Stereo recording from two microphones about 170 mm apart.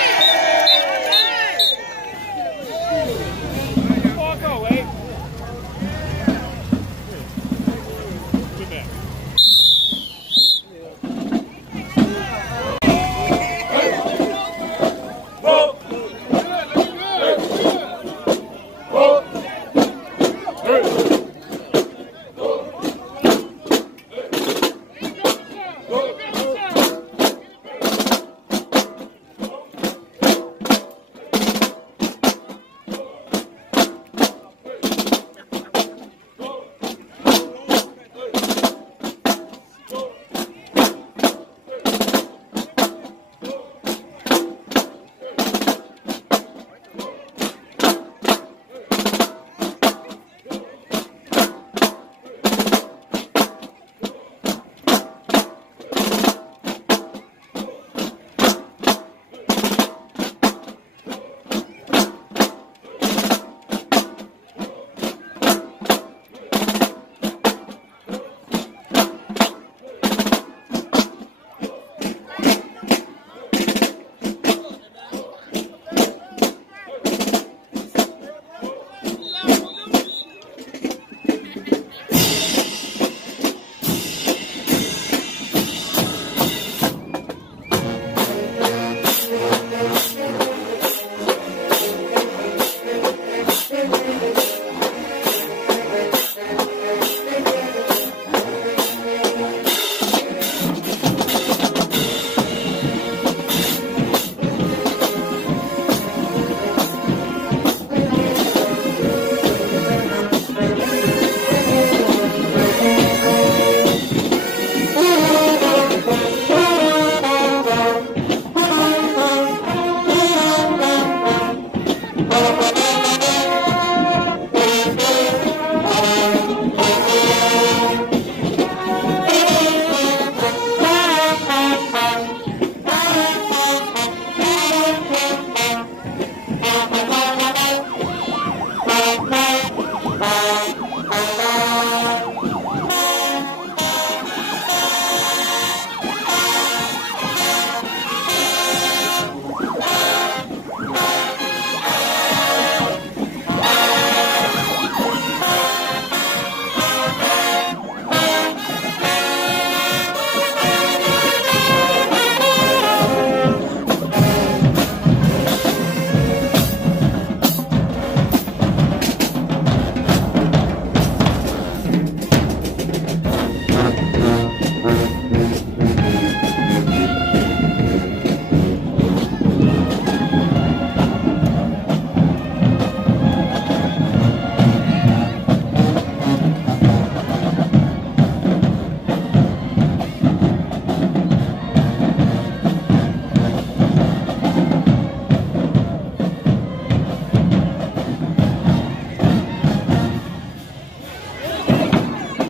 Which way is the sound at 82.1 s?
50° left (ahead or behind).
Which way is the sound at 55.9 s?
15° left (ahead or behind).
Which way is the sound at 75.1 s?
40° left (ahead or behind).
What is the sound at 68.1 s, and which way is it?
Music, centre (ahead or behind).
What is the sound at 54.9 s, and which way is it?
Drum, 5° right (ahead or behind).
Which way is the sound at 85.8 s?
25° left (ahead or behind).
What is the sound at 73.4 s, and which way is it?
Drum, 45° left (ahead or behind).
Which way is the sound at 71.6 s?
50° left (ahead or behind).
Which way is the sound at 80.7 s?
65° left (ahead or behind).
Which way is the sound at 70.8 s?
20° left (ahead or behind).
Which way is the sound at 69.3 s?
5° left (ahead or behind).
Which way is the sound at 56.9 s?
10° left (ahead or behind).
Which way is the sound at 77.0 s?
35° left (ahead or behind).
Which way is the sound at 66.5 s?
10° left (ahead or behind).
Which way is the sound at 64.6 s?
5° left (ahead or behind).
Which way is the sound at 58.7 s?
15° left (ahead or behind).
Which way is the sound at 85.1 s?
60° left (ahead or behind).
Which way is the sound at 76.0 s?
40° left (ahead or behind).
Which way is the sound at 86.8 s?
15° left (ahead or behind).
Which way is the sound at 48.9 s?
10° left (ahead or behind).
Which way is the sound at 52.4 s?
15° left (ahead or behind).